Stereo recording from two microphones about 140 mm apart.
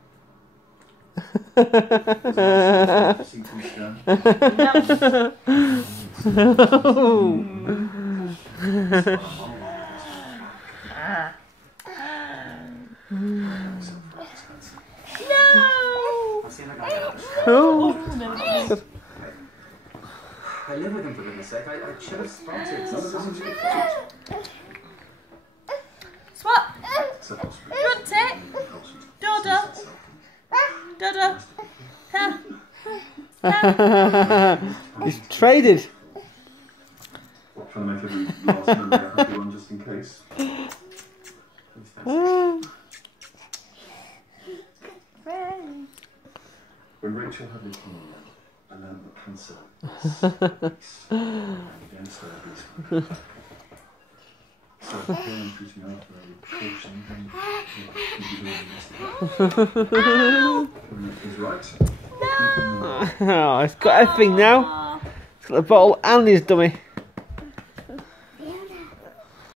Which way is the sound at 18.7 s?
10° left (ahead or behind).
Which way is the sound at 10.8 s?
10° left (ahead or behind).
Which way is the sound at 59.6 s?
15° left (ahead or behind).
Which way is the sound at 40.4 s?
40° left (ahead or behind).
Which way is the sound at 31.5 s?
25° left (ahead or behind).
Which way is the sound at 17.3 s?
25° left (ahead or behind).